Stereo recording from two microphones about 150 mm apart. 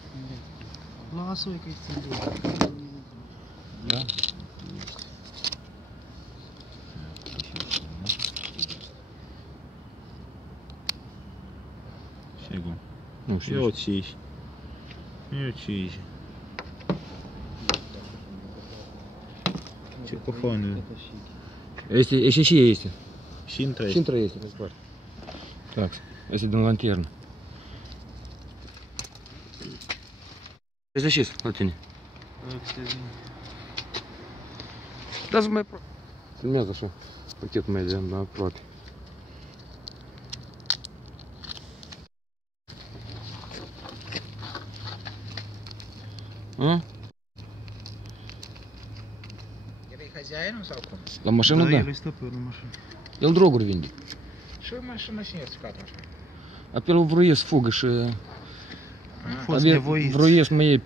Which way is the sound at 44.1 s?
60° left (ahead or behind).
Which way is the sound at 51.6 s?
15° right (ahead or behind).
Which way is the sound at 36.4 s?
30° right (ahead or behind).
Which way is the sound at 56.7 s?
50° right (ahead or behind).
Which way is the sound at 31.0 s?
40° right (ahead or behind).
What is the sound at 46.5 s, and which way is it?
Speech, 50° right (ahead or behind).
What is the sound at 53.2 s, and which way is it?
Speech, 45° right (ahead or behind).